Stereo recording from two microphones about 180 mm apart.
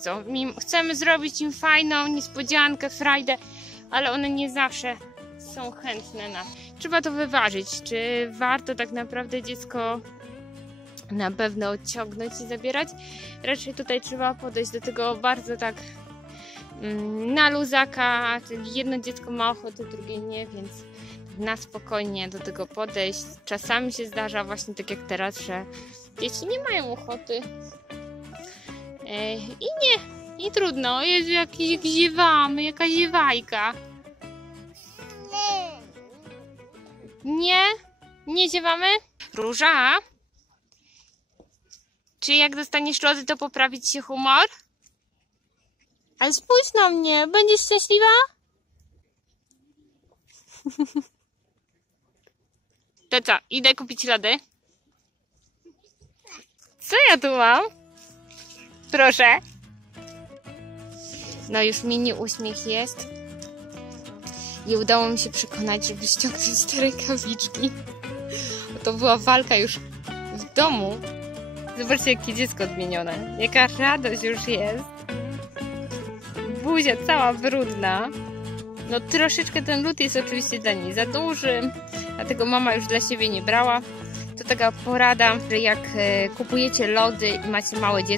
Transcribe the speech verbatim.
Co? Chcemy zrobić im fajną niespodziankę, frajdę, ale one nie zawsze są chętne na... Trzeba to wyważyć, czy warto tak naprawdę dziecko na pewno odciągnąć i zabierać. Raczej tutaj trzeba podejść do tego bardzo tak mm, na luzaka, czyli jedno dziecko ma ochotę, drugie nie, więc na spokojnie do tego podejść. Czasami się zdarza właśnie tak jak teraz, że dzieci nie mają ochoty e, i nie, nie trudno. Jest jakiś jak ziewamy, jakaś ziewajka. Nie? Nie ziewamy? Róża? Czy jak dostaniesz lody, to poprawi ci się humor? Ale spójrz na mnie, będziesz szczęśliwa? To co, idę kupić lody? Co ja tu mam? Proszę. No już mini uśmiech jest. I udało mi się przekonać, żeby ściągnąć te rękawiczki. To była walka już w domu. Zobaczcie, jakie dziecko odmienione. Jaka radość już jest. Buzia cała brudna. No troszeczkę ten lód jest oczywiście dla niej za duży, dlatego mama już dla siebie nie brała. To taka porada, że jak kupujecie lody i macie małe dziecko,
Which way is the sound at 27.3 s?
Centre (ahead or behind).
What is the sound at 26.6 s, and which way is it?
Speech, 15° right (ahead or behind).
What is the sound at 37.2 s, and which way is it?
A child's voice, 5° left (ahead or behind).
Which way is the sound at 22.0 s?
Centre (ahead or behind).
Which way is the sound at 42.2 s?
5° right (ahead or behind).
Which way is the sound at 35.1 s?
5° right (ahead or behind).